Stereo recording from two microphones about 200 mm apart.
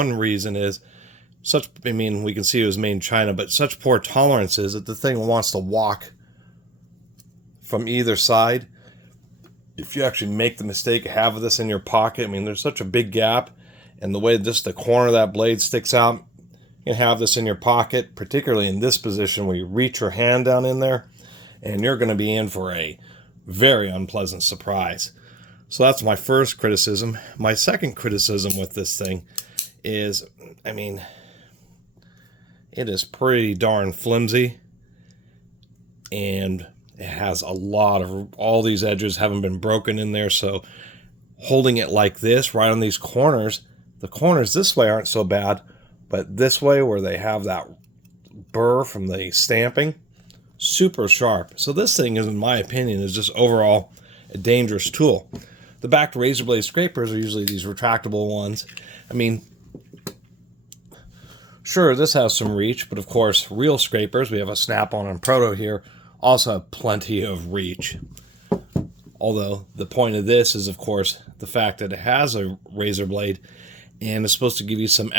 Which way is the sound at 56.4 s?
25° right (ahead or behind).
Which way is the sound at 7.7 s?
15° right (ahead or behind).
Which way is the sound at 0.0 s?
40° right (ahead or behind).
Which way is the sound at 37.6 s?
30° right (ahead or behind).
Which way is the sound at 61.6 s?
15° right (ahead or behind).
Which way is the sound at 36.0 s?
35° right (ahead or behind).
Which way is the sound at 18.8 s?
15° right (ahead or behind).